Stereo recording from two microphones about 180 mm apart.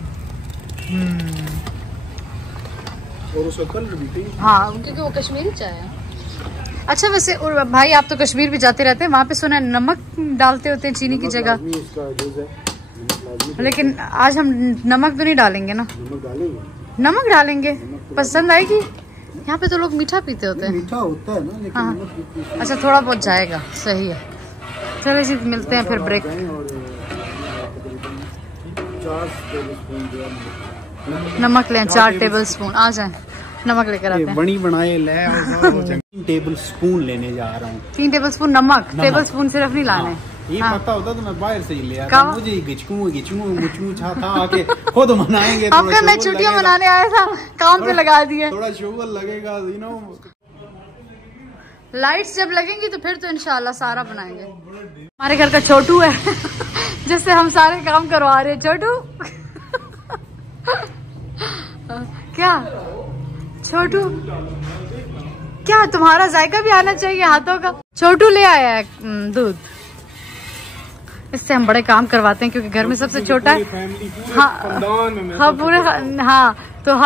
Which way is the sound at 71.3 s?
10° right (ahead or behind).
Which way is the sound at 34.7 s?
20° left (ahead or behind).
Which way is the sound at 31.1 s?
Centre (ahead or behind).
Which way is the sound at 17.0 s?
15° right (ahead or behind).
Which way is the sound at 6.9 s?
20° right (ahead or behind).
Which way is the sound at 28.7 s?
Centre (ahead or behind).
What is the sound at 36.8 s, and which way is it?
A woman's voice, 15° right (ahead or behind).